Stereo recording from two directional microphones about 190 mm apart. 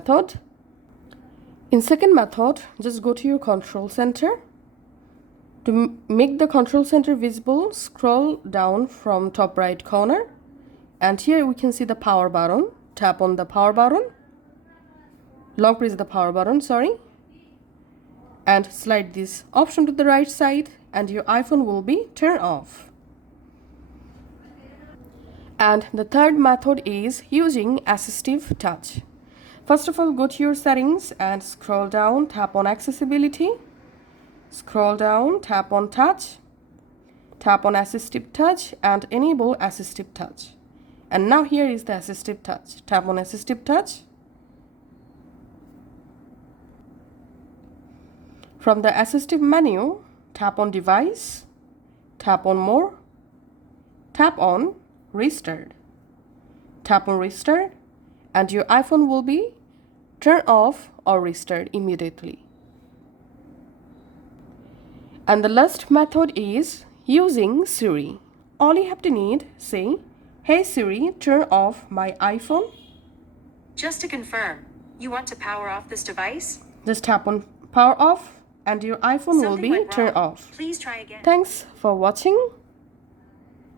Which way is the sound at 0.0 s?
40° right (ahead or behind).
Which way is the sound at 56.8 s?
40° right (ahead or behind).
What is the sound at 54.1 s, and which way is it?
A woman's voice, 40° right (ahead or behind).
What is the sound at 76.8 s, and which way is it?
Speech, 40° right (ahead or behind).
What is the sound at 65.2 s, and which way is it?
Speech, 30° right (ahead or behind).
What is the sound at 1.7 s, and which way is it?
Speech, 40° right (ahead or behind).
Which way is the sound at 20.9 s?
45° right (ahead or behind).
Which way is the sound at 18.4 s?
45° right (ahead or behind).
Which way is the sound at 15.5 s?
45° right (ahead or behind).